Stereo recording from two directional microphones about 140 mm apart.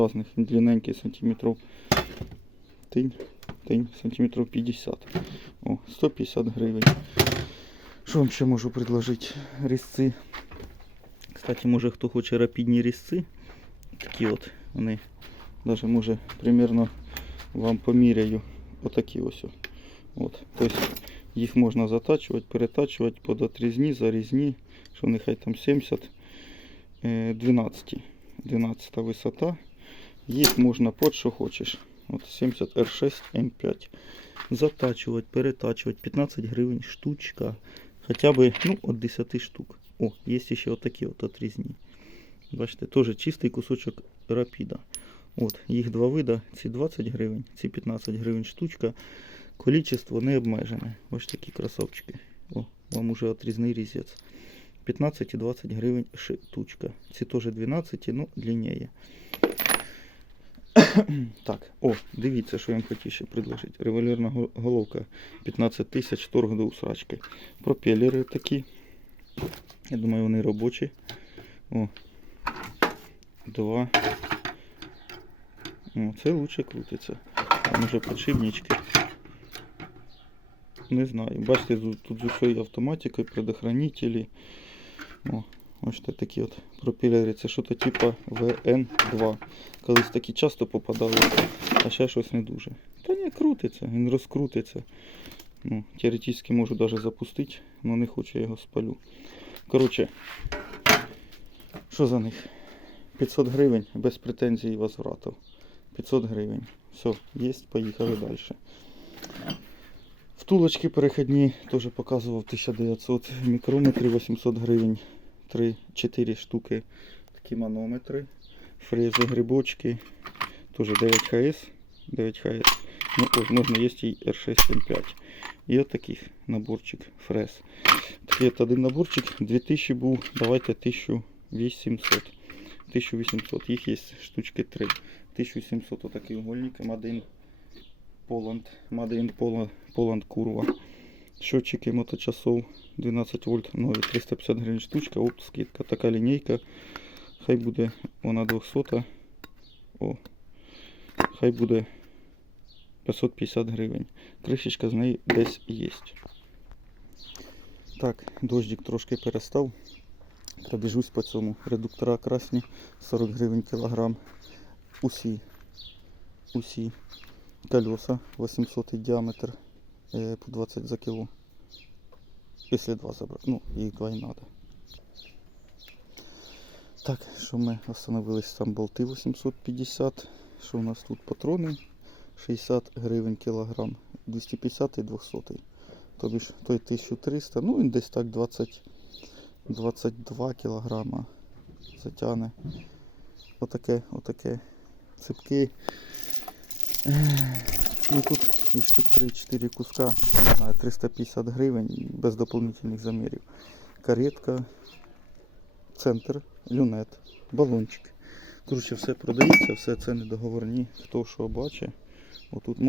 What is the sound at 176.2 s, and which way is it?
Speech, 25° right (ahead or behind).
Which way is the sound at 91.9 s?
15° right (ahead or behind).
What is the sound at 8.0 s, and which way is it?
Speech, centre (ahead or behind).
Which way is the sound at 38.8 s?
20° right (ahead or behind).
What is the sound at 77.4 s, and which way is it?
Pulleys, 15° left (ahead or behind).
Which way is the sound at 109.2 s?
25° right (ahead or behind).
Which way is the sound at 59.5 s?
30° right (ahead or behind).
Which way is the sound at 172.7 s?
20° right (ahead or behind).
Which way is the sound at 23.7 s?
10° right (ahead or behind).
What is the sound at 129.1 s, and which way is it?
Speech, 40° right (ahead or behind).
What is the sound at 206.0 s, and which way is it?
Speech, 20° right (ahead or behind).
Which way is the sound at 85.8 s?
20° right (ahead or behind).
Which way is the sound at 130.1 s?
35° right (ahead or behind).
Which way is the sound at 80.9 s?
15° right (ahead or behind).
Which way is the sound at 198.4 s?
25° right (ahead or behind).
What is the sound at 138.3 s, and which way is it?
Speech, 25° right (ahead or behind).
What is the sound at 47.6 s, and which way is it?
Speech, 20° right (ahead or behind).